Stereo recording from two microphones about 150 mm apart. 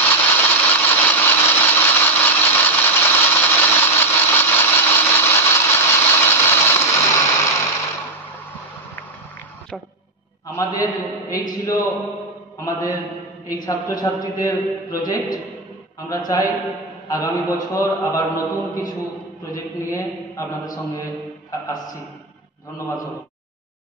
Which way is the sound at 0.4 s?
15° left (ahead or behind).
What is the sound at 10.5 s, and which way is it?
A man's voice, 25° left (ahead or behind).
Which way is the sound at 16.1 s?
25° left (ahead or behind).